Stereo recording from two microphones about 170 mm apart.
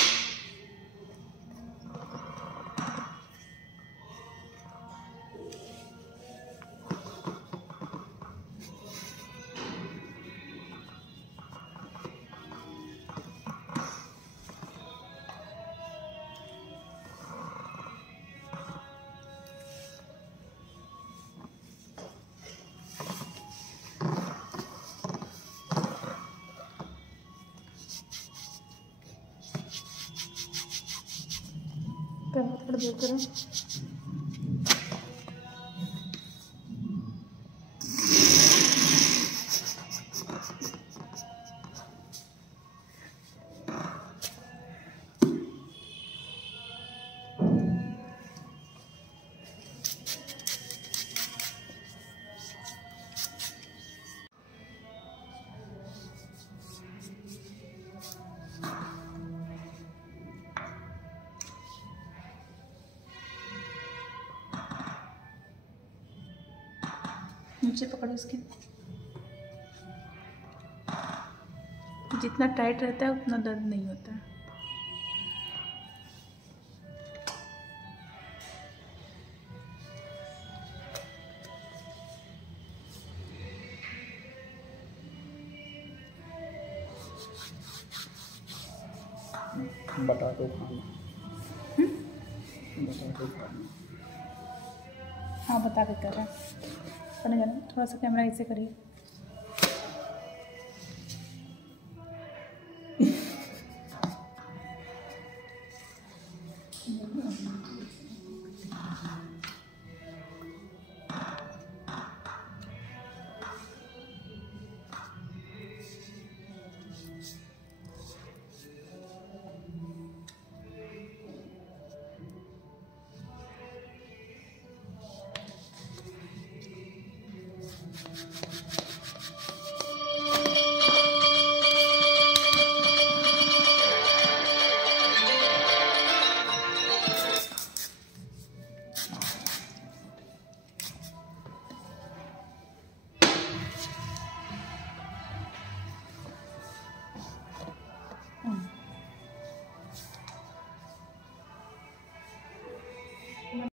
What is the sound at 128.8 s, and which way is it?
Music, 20° left (ahead or behind).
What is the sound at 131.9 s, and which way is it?
Music, 20° left (ahead or behind).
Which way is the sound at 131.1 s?
35° left (ahead or behind).